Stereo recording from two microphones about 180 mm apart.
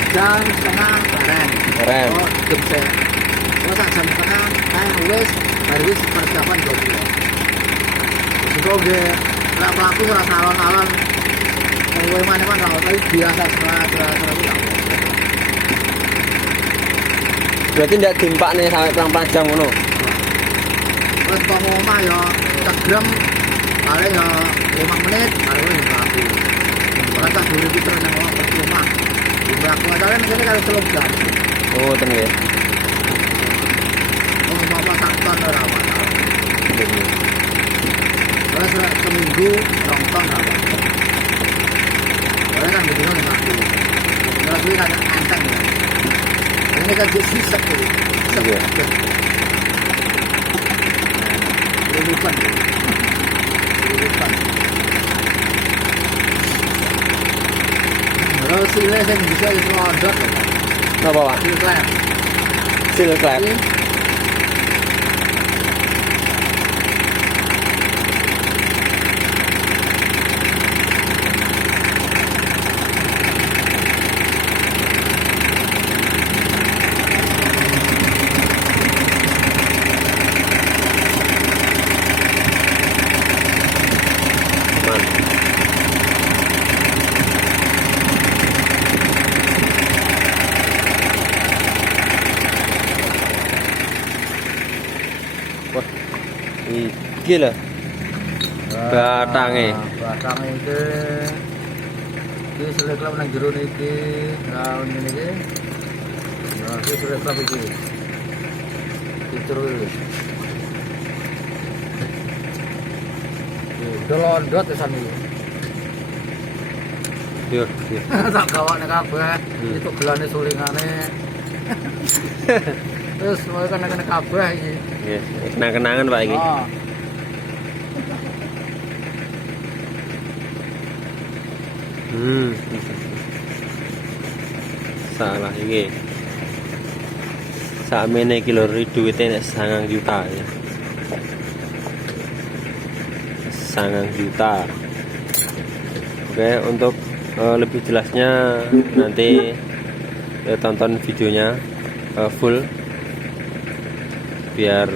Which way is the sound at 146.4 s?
10° right (ahead or behind).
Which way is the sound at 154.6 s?
10° right (ahead or behind).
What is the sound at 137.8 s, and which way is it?
Speech, 5° right (ahead or behind).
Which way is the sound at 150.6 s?
10° right (ahead or behind).